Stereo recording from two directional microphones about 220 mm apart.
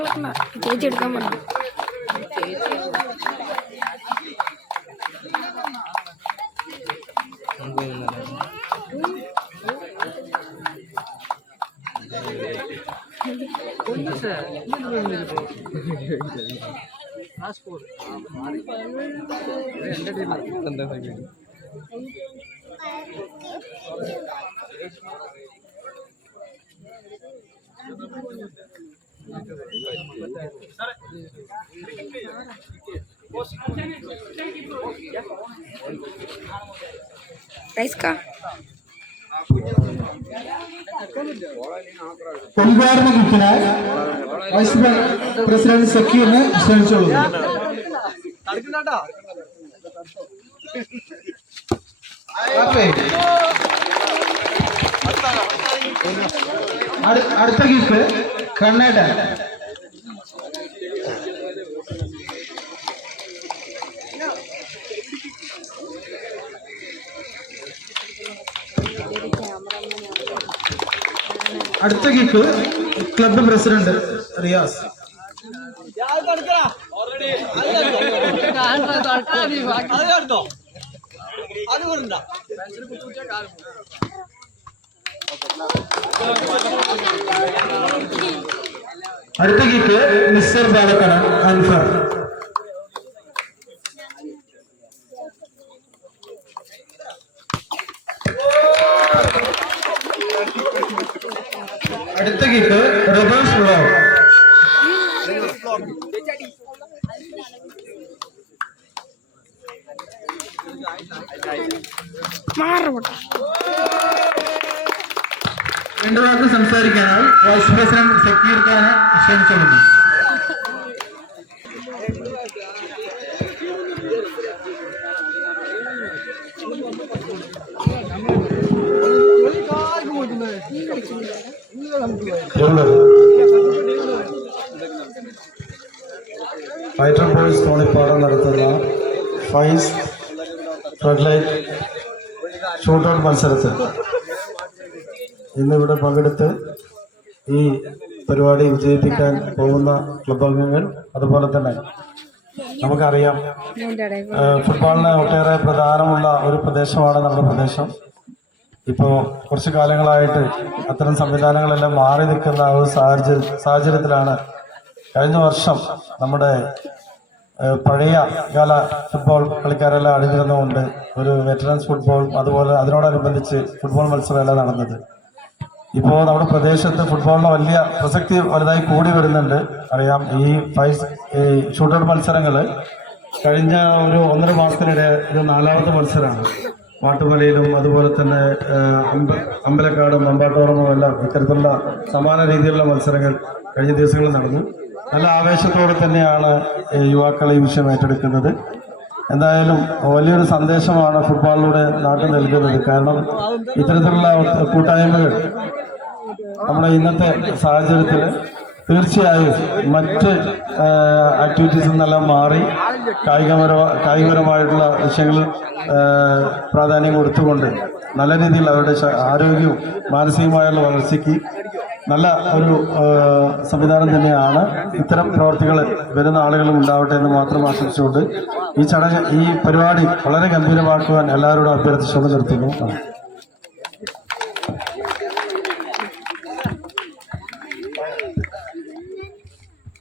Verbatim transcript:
ചേച്ചി എടുക്കാൻ പറഞ്ഞു. ഉദ്ഘാടന കിറ്റിനായി വൈസ് പ്രസിഡന്റ് സക്കീറിനെ ക്ഷണിച്ചോളൂ. അടുത്ത ഗിഫ്റ്റ് കണ്ണേട്ടൻ. അടുത്ത ഗിഫ്റ്റ് ക്ലബ് പ്രസിഡന്റ് റിയാസ്. അടുത്ത ഗിഫ്റ്റ് മിസ്റ്റർ ബാലക്കട അൻഫർ. അടുത്ത ഗിഫ്റ്റ് റബേഷ് വ്ലോഗ്. രണ്ടു വാക്ക് സംസാരിക്കാനായി വൈസ് പ്രസിഡന്റ് സക്കീർ ഖാനെ ക്ഷണിച്ചോളുന്നു. ഫൈറ്റർ ബോയ്സ് തോണിപ്പാടം നടത്തുന്ന ഫൈസ് ഫ്ലഡ് ലൈറ്റ് ഷൂട്ടൗട്ട് മത്സരത്തിൽ ഇന്നിവിടെ പങ്കെടുത്ത് ഈ പരിപാടി വിജയിപ്പിക്കാൻ പോകുന്ന ക്ലബ് അംഗങ്ങൾ, അതുപോലെ തന്നെ നമുക്കറിയാം ഫുട്ബോളിന് ഒട്ടേറെ പ്രധാനമുള്ള ഒരു പ്രദേശമാണ് നമ്മുടെ പ്രദേശം. ഇപ്പോൾ കുറച്ച് കാലങ്ങളായിട്ട് അത്തരം സംവിധാനങ്ങളെല്ലാം മാറി നിൽക്കുന്ന ഒരു സാഹചര്യ സാഹചര്യത്തിലാണ് കഴിഞ്ഞ വർഷം നമ്മുടെ പഴയ കാല ഫുട്ബോൾ കളിക്കാരെല്ലാം അണിനിരുന്നുകൊണ്ട് ഒരു വെറ്ററൻസ് ഫുട്ബോൾ, അതുപോലെ അതിനോടനുബന്ധിച്ച് ഫുട്ബോൾ മത്സരമെല്ലാം നടന്നത്. ഇപ്പോൾ നമ്മുടെ പ്രദേശത്ത് ഫുട്ബോളിന് വലിയ പ്രസക്തി വലുതായി കൂടി വരുന്നുണ്ട്. അറിയാം, ഈ ഫൈവ് ഈ ഷൂട്ടൗട്ട് മത്സരങ്ങൾ കഴിഞ്ഞ ഒരു ഒന്നര മാസത്തിനിടെ ഇത് നാലാമത്തെ മത്സരമാണ്. മാട്ടുമലയിലും അതുപോലെ തന്നെ അമ്പ അമ്പലക്കാടും അമ്പാട്ടോറമും എല്ലാം ഇത്തരത്തിലുള്ള സമാന രീതിയിലുള്ള മത്സരങ്ങൾ കഴിഞ്ഞ ദിവസങ്ങളിൽ നടന്നു. നല്ല ആവേശത്തോടെ തന്നെയാണ് യുവാക്കൾ ഈ വിഷയം ഏറ്റെടുക്കുന്നത്. എന്തായാലും വലിയൊരു സന്ദേശമാണ് ഫുട്ബോളിലൂടെ നാട്ടിൽ നൽകുന്നത്. കാരണം ഇത്തരത്തിലുള്ള കൂട്ടായ്മകൾ നമ്മുടെ ഇന്നത്തെ സാഹചര്യത്തിൽ തീർച്ചയായും മറ്റ് ആക്ടിവിറ്റീസിൽ നിന്നെല്ലാം മാറി കായികപര കായികപരമായിട്ടുള്ള വിഷയങ്ങളിൽ പ്രാധാന്യം കൊടുത്തുകൊണ്ട് നല്ല രീതിയിൽ അവരുടെ ആരോഗ്യവും മാനസികമായുള്ള വളർച്ചയ്ക്ക് നല്ല ഒരു സംവിധാനം തന്നെയാണ്. ഇത്തരം പ്രവർത്തികൾ വരുന്ന ആളുകളും ഉണ്ടാവട്ടെ എന്ന് മാത്രം ആശംസിച്ചുകൊണ്ട് ഈ ചടങ്ങ് ഈ പരിപാടി വളരെ ഗംഭീരമാക്കുവാൻ എല്ലാവരോടും അഭ്യർത്ഥിച്ചുകൊണ്ട് നിർത്തുന്നു.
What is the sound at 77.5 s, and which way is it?
Chatter, 30° right (ahead or behind).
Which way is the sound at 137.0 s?
50° left (ahead or behind).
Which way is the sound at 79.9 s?
30° right (ahead or behind).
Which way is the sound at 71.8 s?
50° left (ahead or behind).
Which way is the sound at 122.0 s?
35° right (ahead or behind).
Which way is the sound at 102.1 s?
50° left (ahead or behind).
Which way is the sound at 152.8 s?
25° left (ahead or behind).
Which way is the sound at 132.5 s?
25° right (ahead or behind).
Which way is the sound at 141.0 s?
25° left (ahead or behind).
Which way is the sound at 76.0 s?
30° right (ahead or behind).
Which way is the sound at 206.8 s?
25° left (ahead or behind).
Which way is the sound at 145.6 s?
25° left (ahead or behind).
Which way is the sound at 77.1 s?
55° right (ahead or behind).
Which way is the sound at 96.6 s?
30° left (ahead or behind).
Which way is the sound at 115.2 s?
60° left (ahead or behind).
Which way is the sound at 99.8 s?
35° left (ahead or behind).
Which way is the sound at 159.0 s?
20° left (ahead or behind).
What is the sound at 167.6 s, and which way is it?
A man's voice, 20° left (ahead or behind).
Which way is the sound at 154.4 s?
25° left (ahead or behind).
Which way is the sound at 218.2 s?
20° left (ahead or behind).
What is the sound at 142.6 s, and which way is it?
A man's voice, 25° left (ahead or behind).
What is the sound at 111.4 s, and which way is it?
Speech, 50° left (ahead or behind).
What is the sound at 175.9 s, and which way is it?
A man's voice, 20° left (ahead or behind).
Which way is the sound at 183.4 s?
35° left (ahead or behind).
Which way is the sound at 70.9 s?
45° right (ahead or behind).